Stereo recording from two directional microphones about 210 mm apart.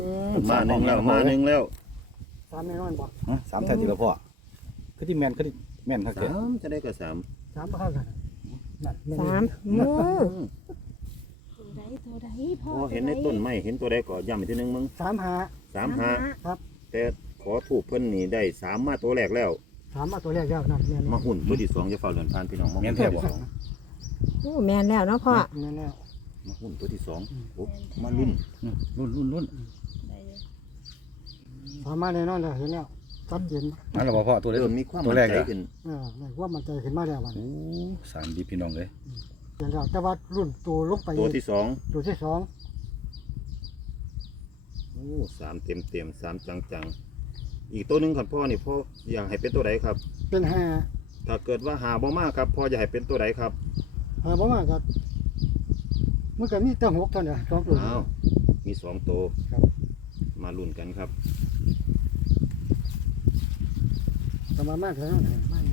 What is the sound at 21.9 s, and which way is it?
Speech, 50° right (ahead or behind).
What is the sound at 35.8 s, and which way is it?
Speech, 10° right (ahead or behind).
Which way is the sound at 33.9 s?
50° right (ahead or behind).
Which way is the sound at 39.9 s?
10° right (ahead or behind).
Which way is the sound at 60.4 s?
45° right (ahead or behind).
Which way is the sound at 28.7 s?
50° right (ahead or behind).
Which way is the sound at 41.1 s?
45° right (ahead or behind).